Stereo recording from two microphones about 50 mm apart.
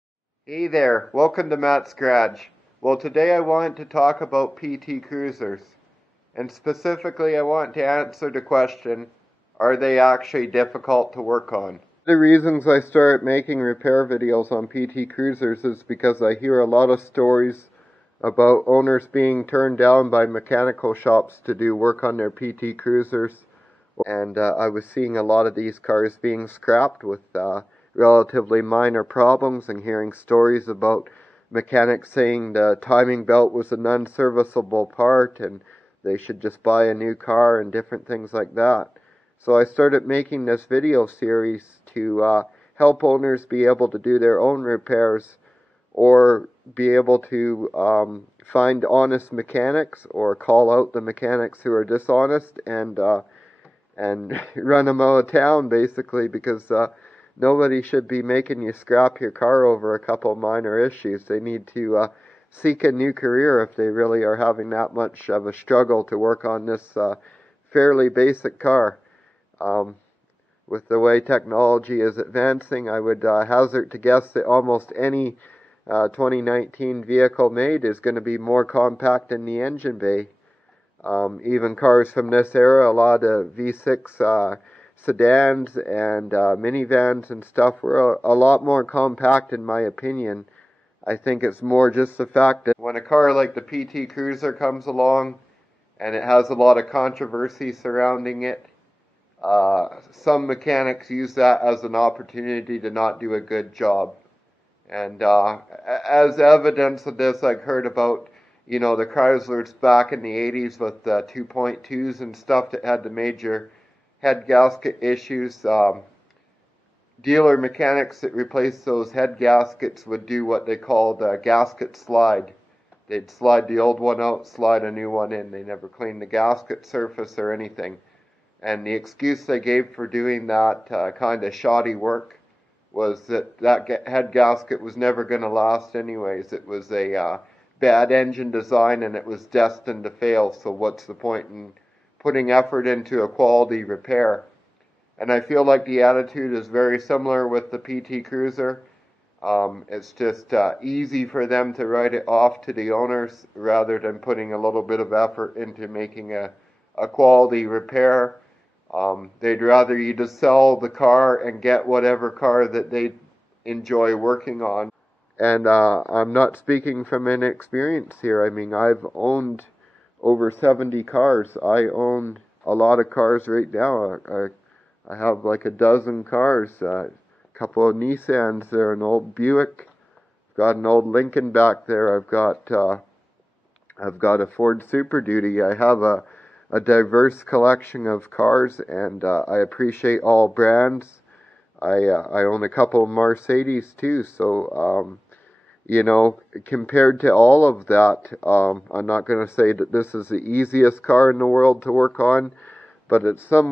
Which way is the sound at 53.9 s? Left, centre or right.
Left.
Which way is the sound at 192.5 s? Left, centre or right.
Left.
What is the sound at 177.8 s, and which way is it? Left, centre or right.
Speech, left.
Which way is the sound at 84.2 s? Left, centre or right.
Left.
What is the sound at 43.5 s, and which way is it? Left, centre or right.
Speech, left.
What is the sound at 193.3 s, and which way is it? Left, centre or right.
Speech, left.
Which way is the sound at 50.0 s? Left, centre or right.
Left.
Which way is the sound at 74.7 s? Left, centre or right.
Left.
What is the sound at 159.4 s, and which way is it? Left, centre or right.
Speech, centre.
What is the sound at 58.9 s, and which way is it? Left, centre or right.
Speech, centre.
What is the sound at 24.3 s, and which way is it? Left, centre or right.
Speech, left.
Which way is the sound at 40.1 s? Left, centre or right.
Left.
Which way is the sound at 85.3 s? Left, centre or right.
Left.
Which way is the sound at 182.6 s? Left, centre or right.
Left.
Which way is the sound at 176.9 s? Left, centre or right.
Left.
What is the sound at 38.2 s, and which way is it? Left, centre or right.
Speech, left.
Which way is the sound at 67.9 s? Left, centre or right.
Left.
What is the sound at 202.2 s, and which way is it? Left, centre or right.
Speech, left.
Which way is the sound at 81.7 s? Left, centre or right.
Left.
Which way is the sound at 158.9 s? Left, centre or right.
Centre.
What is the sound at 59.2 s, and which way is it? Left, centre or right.
Speech, left.